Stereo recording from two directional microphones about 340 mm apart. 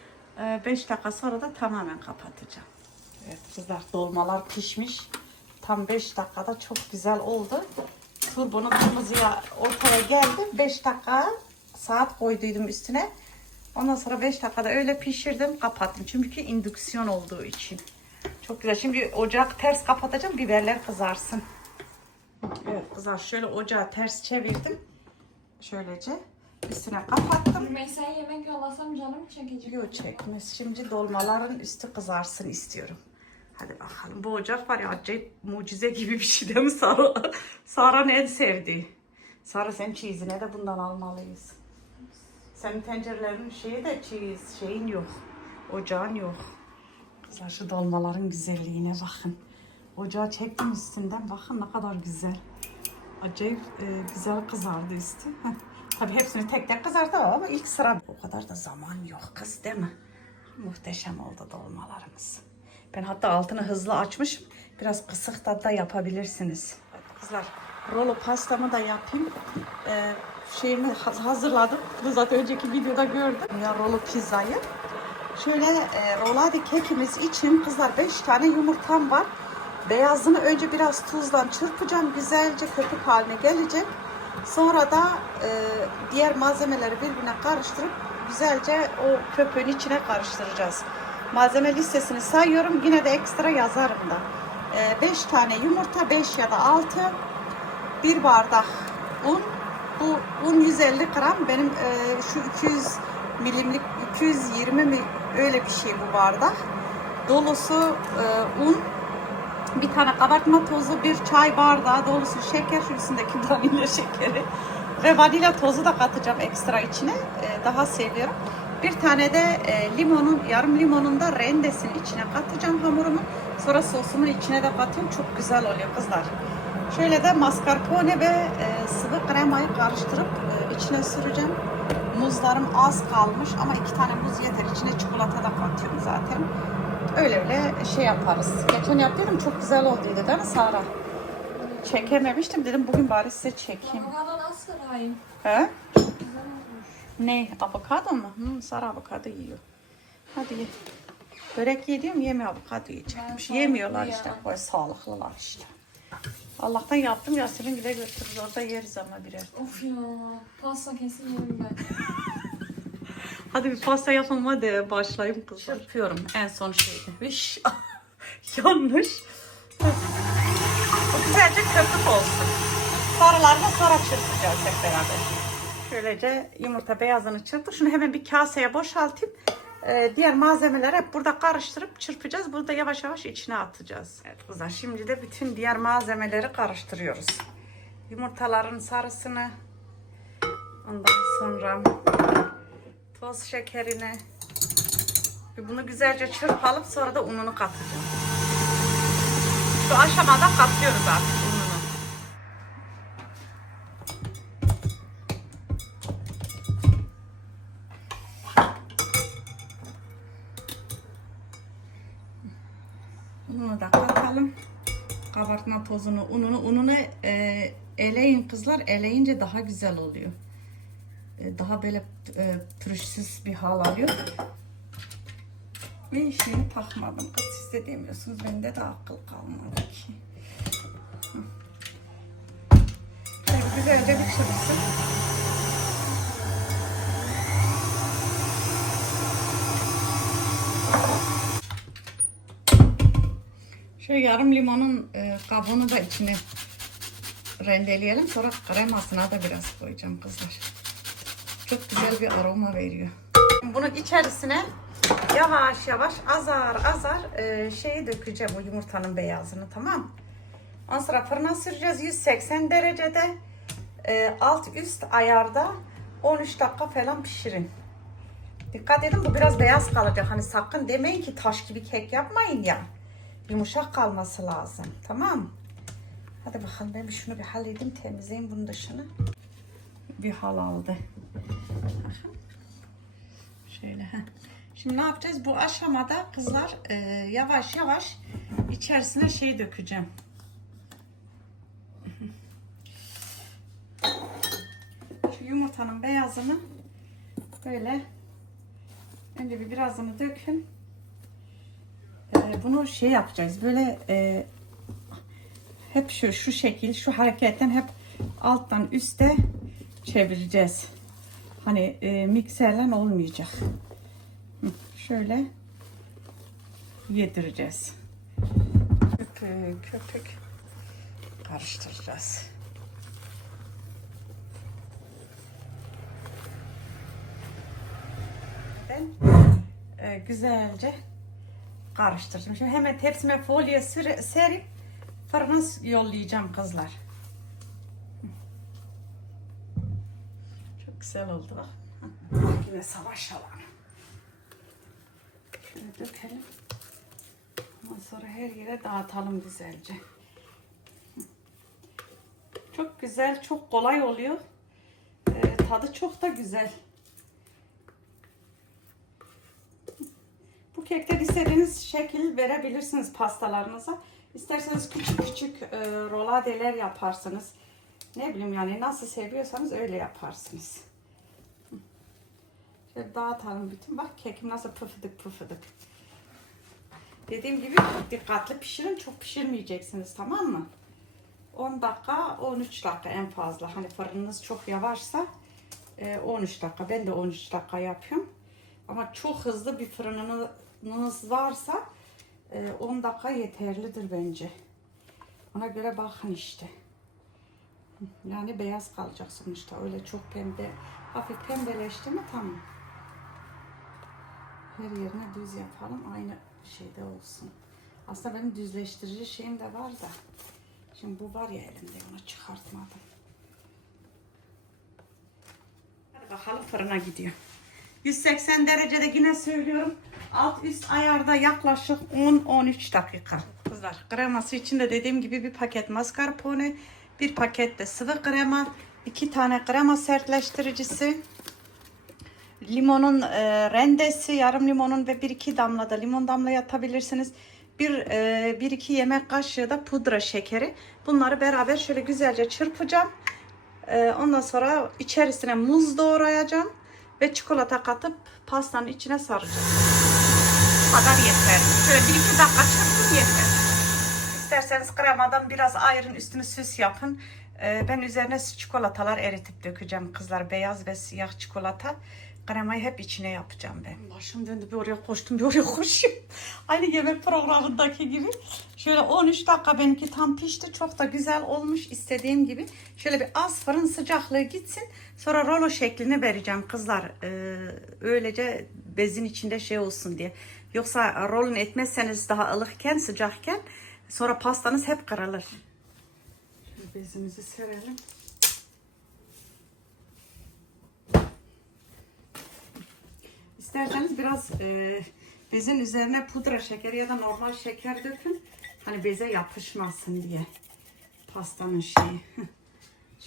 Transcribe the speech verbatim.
beş dakika sonra da tamamen kapatacağım. Evet kızlar, dolmalar pişmiş. Tam beş dakikada çok güzel oldu. Turbonu kırmızıya ortaya geldi. beş dakika saat koyduydum üstüne. Ondan sonra beş dakikada öyle pişirdim, kapattım. Çünkü indüksiyon olduğu için. Çok güzel. Şimdi ocağı ters kapatacağım, biberler kızarsın. Evet kızlar, şöyle ocağı ters çevirdim. Şöylece üstüne kapattım. Mesela yemek yollasam canım çekecek. Yok çekmez. Şimdi dolmaların üstü kızarsın istiyorum. Hadi bakalım. Bu ocak var ya, acayip mucize gibi bir şey değil mi Sara? Sara'nın en sevdiği. Sara, sen çeyizine de bundan almalıyız. Senin tencerelerin şeyi de çeyiz. Şeyin yok. Ocağın yok. Kızlar, şu dolmaların güzelliğine bakın. Ocağı çektim üstünden. Bakın ne kadar güzel. Acayip e, güzel kızardı üstü. Tabii hepsini tek tek kızardı ama ilk sıra. O kadar da zaman yok kız, değil mi? Muhteşem oldu dolmalarımız. Ben hatta altını hızlı açmışım. Biraz kısık da yapabilirsiniz. Kızlar, rolo pastamı da yapayım. Ee, şeyimi hazırladım. Bu zaten önceki videoda gördüm. Ya rolo pizzayı. Şöyle e, roladi kekimiz için kızlar beş tane yumurtam var. Beyazını önce biraz tuzla çırpacağım. Güzelce köpük haline gelecek. Sonra da e, diğer malzemeleri birbirine karıştırıp güzelce o köpüğün içine karıştıracağız. Malzeme listesini sayıyorum. Yine de ekstra yazarım da. beş tane yumurta, beş ya da altı. bir bardak un. Bu un yüz elli gram. Benim e, şu iki yüz milimlik, iki yüz yirmi mi öyle bir şey bu bardak. Dolusu e, un. Bir tane kabartma tozu, bir çay bardağı dolusu şeker. Şu üstündeki vanilya şekeri. Ve vanilya tozu da katacağım ekstra içine. E, daha seviyorum. Bir tane de e, limonun, yarım limonun da rendesini içine katacağım hamurumu. Sonra sosumun içine de katıyorum. Çok güzel oluyor kızlar. Şöyle de mascarpone ve e, sıvı kremayı karıştırıp e, içine süreceğim. Muzlarım az kalmış ama iki tane muz yeter. İçine çikolata da katıyorum zaten. Öyle öyle şey yaparız. Geçen yaptıydım, çok güzel olduydu değil mi Sara? Çekememiştim, dedim bugün bari size çekeyim. Avokado nasıl ayım? He? Çok güzel olmuş. Ne? Avokado mu? Hmm, Sara avokado yiyor. Hadi ye. Börek yediyorum, yemiyor, avokado yiyecekmiş. Yemiyorlar işte. Ya. Böyle sağlıklılar işte. Allah'tan yaptım, Yasemin gide götürürüz, orada yeriz ama birer. Of ya, pasta kesin yerim ben. Hadi bir pasta yapalım, hadi başlayayım kızlar. Çırpıyorum en son şeydi. Yanlış. Bu güzelce köpük olsun. Sarılarını sonra çırpacağız hep beraber. Şöylece yumurta beyazını çırptık. Şunu hemen bir kaseye boşaltayım. Ee, diğer malzemeleri hep burada karıştırıp çırpacağız. Burada yavaş yavaş içine atacağız. Evet kızlar, şimdi de bütün diğer malzemeleri karıştırıyoruz. Yumurtaların sarısını, ondan sonra toz şekerini. Bunu güzelce çırpalım, sonra da ununu katacağım. Şu aşamada katıyoruz artık ununu. Ununu da katalım. Kabartma tozunu, ununu, ununu e, eleyin kızlar. Eleyince daha güzel oluyor. E, daha böyle e, pürüzsüz bir hal alıyor. Ve şeyini takmadım. Siz de demiyorsunuz. Bende de akıl kalmadı ki. Şöyle güzelce bir çırpsın. Şöyle yarım limonun e, kabuğunu da içine rendeleyelim. Sonra kremasına da biraz koyacağım kızlar. Çok güzel bir aroma veriyor. Bunun içerisine yavaş yavaş azar azar e, şeyi dökeceğim, o yumurtanın beyazını, tamam. Ondan sonra fırına süreceğiz yüz seksen derecede. E, alt üst ayarda on üç dakika falan pişirin. Dikkat edin, bu biraz beyaz kalacak. Hani sakın demeyin ki taş gibi kek yapmayın ya. Yumuşak kalması lazım. Tamam. Hadi bakalım, ben bir şunu bir halledeyim, temizleyeyim bunun dışını. Bir hal aldı. Şöyle. Heh. Şimdi ne yapacağız? Bu aşamada kızlar e, yavaş yavaş içerisine şey dökeceğim. Şu yumurtanın beyazını böyle önce bir birazını dökün. E, bunu şey yapacağız. Böyle e, hep şu şu şekil, şu hareketten hep alttan üste çevireceğiz. Hani e, mikserle olmayacak. Şöyle yedireceğiz. Köpük köpük karıştıracağız. Ben e, güzelce karıştıracağım. Şimdi hemen tepsime folye serip fırına yollayacağım kızlar. Çok güzel oldu bak. Yine savaş alanı. Şöyle dökelim. Ondan sonra her yere dağıtalım güzelce. Çok güzel, çok kolay oluyor. Ee, tadı çok da güzel. Bu kekte istediğiniz şekil verebilirsiniz pastalarınıza. İsterseniz küçük küçük e, roladeler yaparsınız. Ne bileyim yani, nasıl seviyorsanız öyle yaparsınız. Şöyle dağıtalım bütün. Bak kekim nasıl pıfıdık pıfıdık. Dediğim gibi dikkatli pişirin. Çok pişirmeyeceksiniz, tamam mı? on dakika, on üç dakika en fazla. Hani fırınınız çok yavaşsa on üç dakika. Ben de on üç dakika yapıyorum. Ama çok hızlı bir fırınınız varsa on dakika yeterlidir bence. Ona göre bakın işte. Yani beyaz kalacak sonuçta. Öyle çok pembe, hafif pembeleşti mi tamam. Her yerine düz yapalım. Aynı şeyde olsun. Aslında benim düzleştirici şeyim de var da. Şimdi bu var ya elimde, onu çıkartmadım. Hadi bakalım, fırına gidiyor. yüz seksen derecede yine söylüyorum. Alt üst ayarda yaklaşık on on üç dakika. Kızlar, kreması içinde dediğim gibi bir paket mascarpone, bir paket de sıvı krema, iki tane krema sertleştiricisi, limonun e, rendesi, yarım limonun ve bir iki damla da limon damla atabilirsiniz. Bir, e, bir iki yemek kaşığı da pudra şekeri. Bunları beraber şöyle güzelce çırpacağım. E, ondan sonra içerisine muz doğrayacağım ve çikolata katıp pastanın içine saracağım. Bu kadar yeter. Şöyle bir iki dakika çırpın yeter. İsterseniz kremadan biraz ayırın, üstünü süs yapın. E, ben üzerine çikolatalar eritip dökeceğim kızlar. Beyaz ve siyah çikolata. Kremayı hep içine yapacağım ben. Başım döndü, bir oraya koştum, bir oraya koşuyorum. Aynı yemek programındaki gibi. Şöyle on üç dakika benimki tam pişti. Çok da güzel olmuş istediğim gibi. Şöyle bir az fırın sıcaklığı gitsin. Sonra rulo şeklini vereceğim kızlar. Ee, öylece bezin içinde şey olsun diye. Yoksa rolunu etmezseniz daha ılıkken, sıcakken sonra pastanız hep kırılır. Şöyle bezimizi serelim. İsterseniz biraz e, bezin üzerine pudra şekeri ya da normal şeker dökün. Hani beze yapışmasın diye. Pastanın şeyi.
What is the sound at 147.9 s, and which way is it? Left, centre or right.
A woman's voice, centre.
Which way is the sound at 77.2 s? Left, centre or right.
Centre.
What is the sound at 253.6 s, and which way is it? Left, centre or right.
Speech, centre.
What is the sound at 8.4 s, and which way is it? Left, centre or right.
Speech, centre.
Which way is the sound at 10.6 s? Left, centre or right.
Centre.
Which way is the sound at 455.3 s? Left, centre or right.
Centre.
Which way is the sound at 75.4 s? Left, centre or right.
Centre.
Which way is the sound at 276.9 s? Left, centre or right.
Centre.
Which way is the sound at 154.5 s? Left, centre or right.
Centre.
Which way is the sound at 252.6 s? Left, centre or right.
Right.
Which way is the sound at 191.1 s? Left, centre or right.
Centre.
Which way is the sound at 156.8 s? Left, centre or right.
Centre.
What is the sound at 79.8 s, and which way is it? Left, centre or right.
A woman's voice, centre.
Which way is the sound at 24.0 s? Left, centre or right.
Centre.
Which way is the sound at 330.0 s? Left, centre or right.
Left.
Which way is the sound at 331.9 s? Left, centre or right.
Left.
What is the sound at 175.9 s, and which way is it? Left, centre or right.
A woman's voice, centre.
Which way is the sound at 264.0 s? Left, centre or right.
Centre.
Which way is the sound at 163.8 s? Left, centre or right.
Centre.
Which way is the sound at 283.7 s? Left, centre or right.
Right.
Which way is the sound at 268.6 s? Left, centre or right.
Centre.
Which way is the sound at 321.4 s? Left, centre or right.
Left.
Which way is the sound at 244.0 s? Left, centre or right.
Right.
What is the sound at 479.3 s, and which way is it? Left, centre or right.
Speech, centre.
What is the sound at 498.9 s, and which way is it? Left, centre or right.
Speech, left.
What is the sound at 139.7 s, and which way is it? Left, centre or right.
A woman's voice, centre.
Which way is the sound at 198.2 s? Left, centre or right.
Centre.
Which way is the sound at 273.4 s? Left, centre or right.
Centre.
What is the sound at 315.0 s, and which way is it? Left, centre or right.
Speech, centre.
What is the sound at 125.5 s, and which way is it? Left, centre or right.
A woman's voice, centre.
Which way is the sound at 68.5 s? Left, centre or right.
Centre.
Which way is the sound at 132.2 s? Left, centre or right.
Centre.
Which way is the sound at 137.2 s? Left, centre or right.
Centre.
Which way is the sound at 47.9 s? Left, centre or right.
Centre.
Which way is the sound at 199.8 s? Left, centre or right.
Centre.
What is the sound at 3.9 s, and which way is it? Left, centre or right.
Speech, centre.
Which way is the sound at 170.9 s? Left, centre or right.
Centre.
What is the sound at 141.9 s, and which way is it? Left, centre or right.
A woman's voice, centre.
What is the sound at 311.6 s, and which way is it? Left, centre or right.
Speech, centre.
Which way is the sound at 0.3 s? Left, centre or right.
Centre.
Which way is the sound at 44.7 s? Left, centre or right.
Centre.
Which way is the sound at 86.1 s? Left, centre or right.
Centre.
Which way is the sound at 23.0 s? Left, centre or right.
Centre.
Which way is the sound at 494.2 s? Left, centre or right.
Left.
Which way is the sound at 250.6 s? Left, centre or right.
Centre.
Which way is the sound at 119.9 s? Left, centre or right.
Centre.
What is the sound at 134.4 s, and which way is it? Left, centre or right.
A woman's voice, centre.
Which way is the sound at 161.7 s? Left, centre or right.
Centre.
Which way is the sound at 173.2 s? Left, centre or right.
Centre.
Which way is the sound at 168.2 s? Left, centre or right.
Centre.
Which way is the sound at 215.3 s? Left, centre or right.
Right.